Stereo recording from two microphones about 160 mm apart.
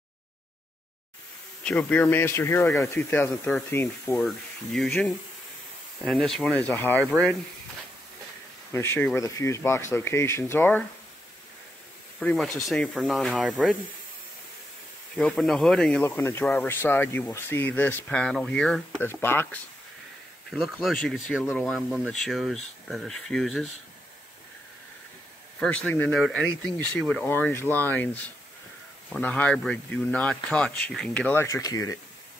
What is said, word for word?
Joe Beermaster here. I got a two thousand thirteen Ford Fusion, and this one is a hybrid. I'm going to show you where the fuse box locations are. Pretty much the same for non-hybrid. If you open the hood and you look on the driver's side, you will see this panel here, this box. If you look close, you can see a little emblem that shows that there's fuses. First thing to note, anything you see with orange lines on a hybrid, do not touch. You can get electrocuted.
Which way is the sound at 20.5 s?
Centre (ahead or behind).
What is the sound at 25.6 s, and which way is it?
Speech, 5° left (ahead or behind).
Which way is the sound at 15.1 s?
5° left (ahead or behind).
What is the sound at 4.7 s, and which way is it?
Speech, centre (ahead or behind).